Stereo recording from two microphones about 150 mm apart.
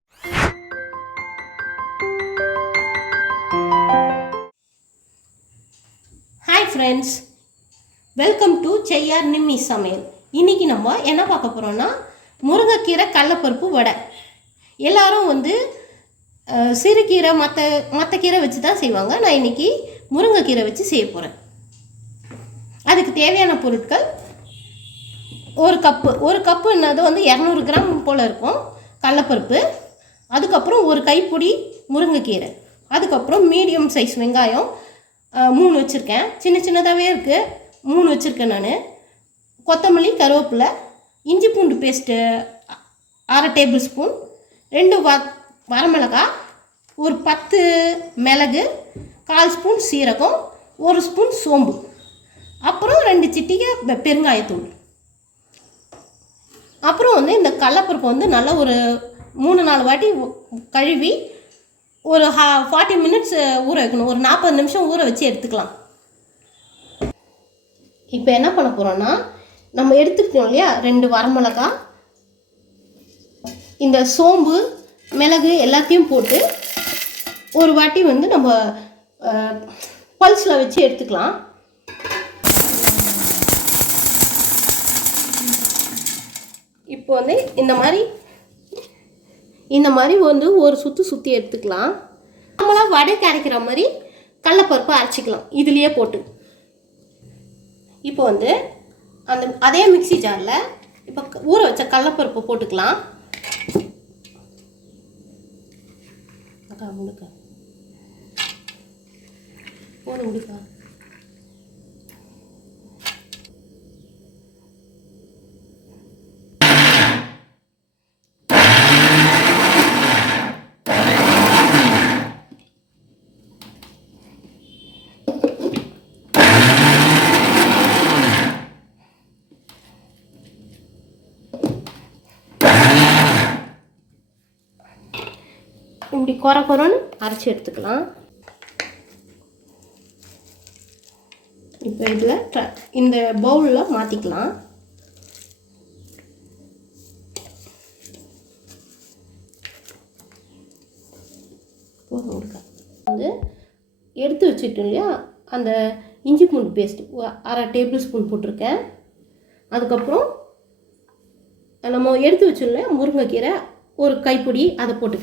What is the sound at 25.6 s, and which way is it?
A woman's voice, 50° left (ahead or behind).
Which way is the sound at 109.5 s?
65° right (ahead or behind).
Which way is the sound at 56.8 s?
45° left (ahead or behind).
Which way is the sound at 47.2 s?
65° left (ahead or behind).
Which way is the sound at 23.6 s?
55° left (ahead or behind).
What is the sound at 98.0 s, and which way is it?
A woman's voice, 45° right (ahead or behind).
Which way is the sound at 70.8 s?
55° left (ahead or behind).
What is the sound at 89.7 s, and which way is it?
A woman's voice, 35° right (ahead or behind).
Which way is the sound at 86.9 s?
65° right (ahead or behind).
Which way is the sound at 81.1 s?
50° left (ahead or behind).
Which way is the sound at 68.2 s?
55° left (ahead or behind).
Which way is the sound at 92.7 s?
45° right (ahead or behind).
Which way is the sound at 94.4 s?
55° right (ahead or behind).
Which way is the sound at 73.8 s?
55° left (ahead or behind).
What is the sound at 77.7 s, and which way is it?
A woman's voice, 55° left (ahead or behind).